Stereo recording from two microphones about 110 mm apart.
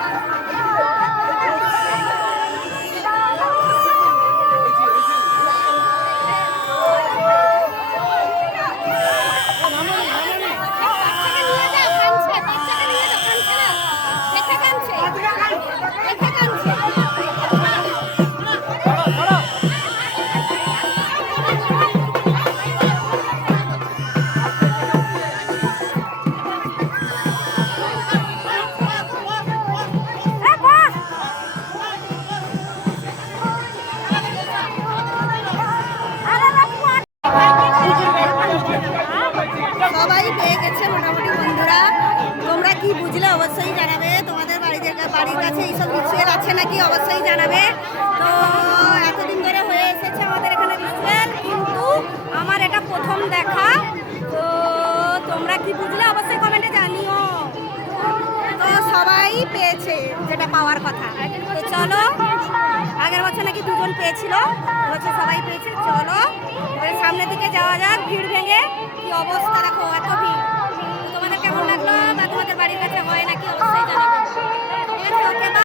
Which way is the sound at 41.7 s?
55° left (ahead or behind).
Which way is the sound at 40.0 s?
40° left (ahead or behind).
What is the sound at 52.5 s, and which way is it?
Chatter, 10° left (ahead or behind).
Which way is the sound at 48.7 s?
90° left.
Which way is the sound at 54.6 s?
10° right (ahead or behind).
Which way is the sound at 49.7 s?
40° left (ahead or behind).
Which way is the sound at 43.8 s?
75° left (ahead or behind).